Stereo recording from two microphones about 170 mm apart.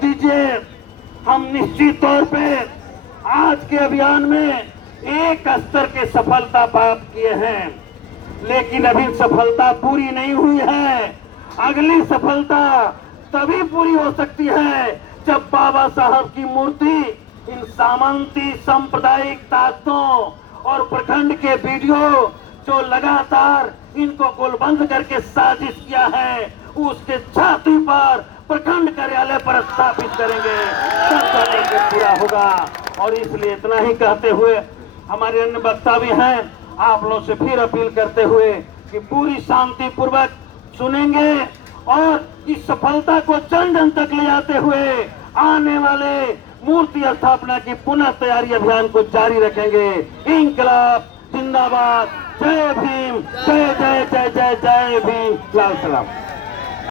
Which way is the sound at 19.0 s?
40° left (ahead or behind).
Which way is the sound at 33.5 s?
40° left (ahead or behind).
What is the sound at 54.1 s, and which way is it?
Speech, 35° left (ahead or behind).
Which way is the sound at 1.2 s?
40° left (ahead or behind).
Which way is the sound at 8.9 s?
40° left (ahead or behind).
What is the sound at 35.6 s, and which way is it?
A man's voice, 40° left (ahead or behind).